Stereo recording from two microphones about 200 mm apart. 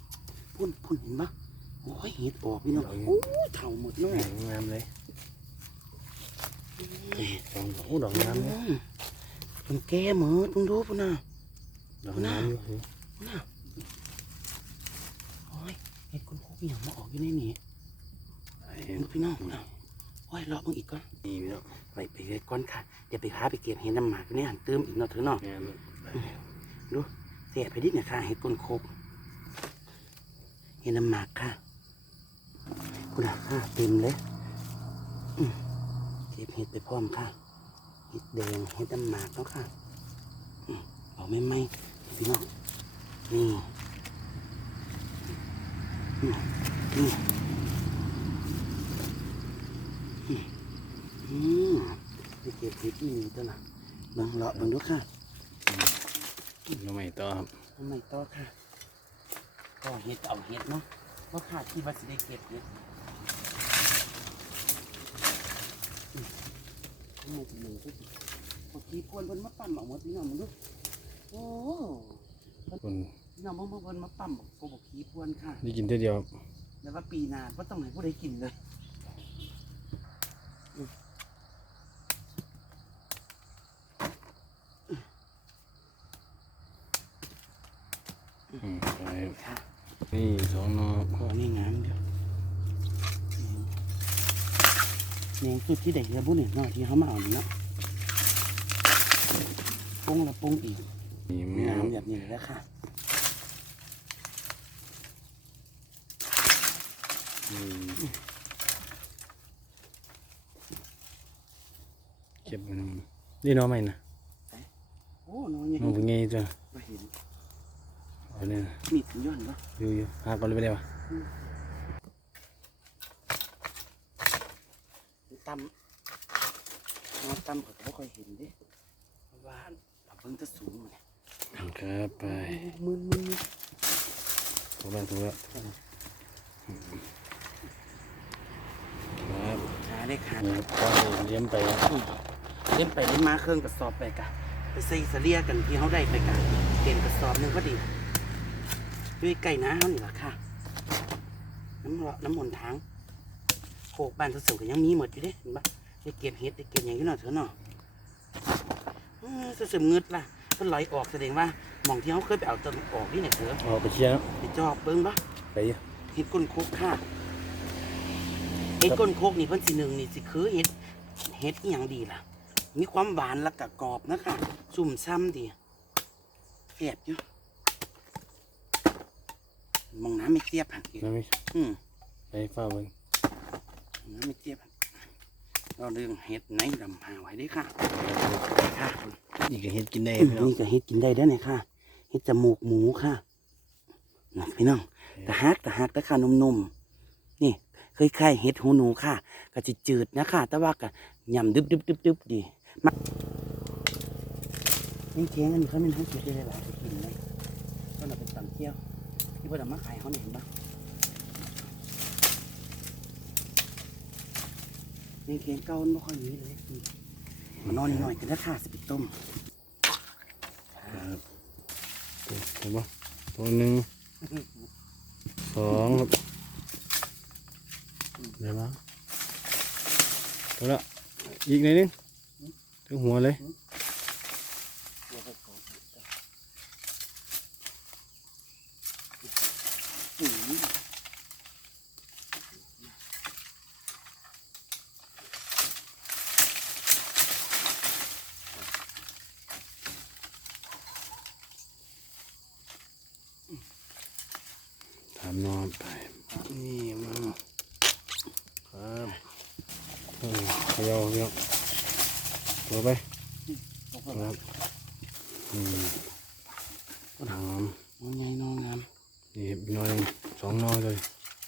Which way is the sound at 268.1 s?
25° left (ahead or behind).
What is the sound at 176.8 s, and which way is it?
Speech, centre (ahead or behind).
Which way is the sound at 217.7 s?
15° left (ahead or behind).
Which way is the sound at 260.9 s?
Centre (ahead or behind).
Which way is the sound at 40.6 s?
25° left (ahead or behind).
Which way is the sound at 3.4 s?
40° right (ahead or behind).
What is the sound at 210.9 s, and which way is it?
Typewriter, 5° left (ahead or behind).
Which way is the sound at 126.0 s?
15° left (ahead or behind).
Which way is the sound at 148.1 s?
5° right (ahead or behind).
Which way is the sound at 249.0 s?
10° right (ahead or behind).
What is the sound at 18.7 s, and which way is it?
Speech, 5° left (ahead or behind).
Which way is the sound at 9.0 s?
20° right (ahead or behind).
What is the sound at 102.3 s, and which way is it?
Speech, 20° right (ahead or behind).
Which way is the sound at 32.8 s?
15° left (ahead or behind).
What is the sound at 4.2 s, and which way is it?
Speech, 5° left (ahead or behind).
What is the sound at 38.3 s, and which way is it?
Speech, centre (ahead or behind).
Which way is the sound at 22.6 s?
10° left (ahead or behind).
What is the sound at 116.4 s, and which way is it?
Speech, 10° right (ahead or behind).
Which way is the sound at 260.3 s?
25° left (ahead or behind).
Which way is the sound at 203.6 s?
5° left (ahead or behind).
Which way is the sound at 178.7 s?
15° right (ahead or behind).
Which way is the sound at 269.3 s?
Centre (ahead or behind).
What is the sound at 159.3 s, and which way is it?
Speech, centre (ahead or behind).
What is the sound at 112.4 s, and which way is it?
Speech, 5° left (ahead or behind).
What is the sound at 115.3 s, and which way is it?
Speech, 10° right (ahead or behind).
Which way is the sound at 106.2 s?
5° left (ahead or behind).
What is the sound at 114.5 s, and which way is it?
Dog, 10° right (ahead or behind).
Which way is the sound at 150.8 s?
20° right (ahead or behind).